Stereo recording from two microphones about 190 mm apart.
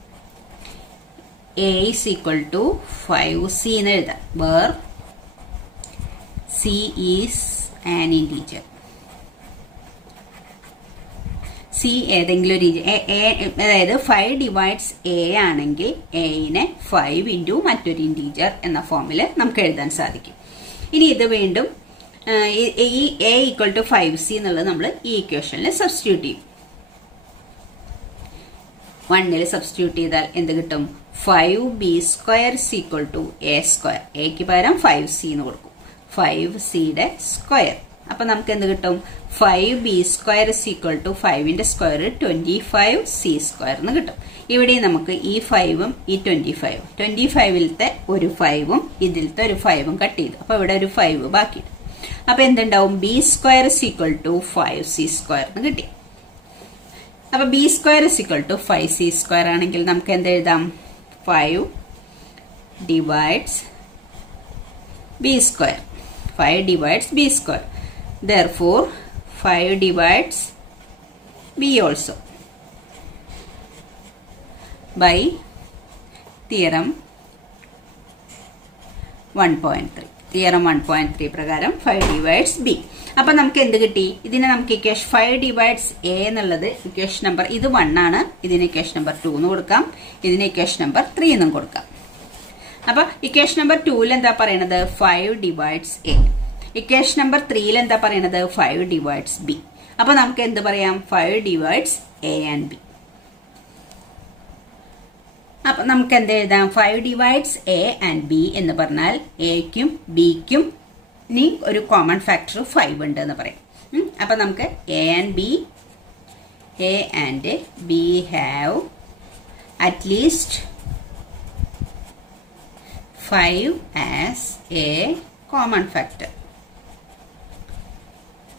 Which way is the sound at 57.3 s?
55° left (ahead or behind).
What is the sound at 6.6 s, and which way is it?
A woman's voice, 60° left (ahead or behind).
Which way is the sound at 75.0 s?
55° left (ahead or behind).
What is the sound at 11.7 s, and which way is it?
A woman's voice, 60° left (ahead or behind).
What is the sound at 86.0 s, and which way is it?
A woman's voice, 60° left (ahead or behind).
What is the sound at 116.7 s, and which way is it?
A woman's voice, 60° left (ahead or behind).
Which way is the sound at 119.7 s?
60° left (ahead or behind).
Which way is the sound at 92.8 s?
60° left (ahead or behind).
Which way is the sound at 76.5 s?
55° left (ahead or behind).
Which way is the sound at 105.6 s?
55° left (ahead or behind).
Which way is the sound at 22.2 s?
60° left (ahead or behind).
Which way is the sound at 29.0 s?
60° left (ahead or behind).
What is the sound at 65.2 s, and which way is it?
A woman's voice, 60° left (ahead or behind).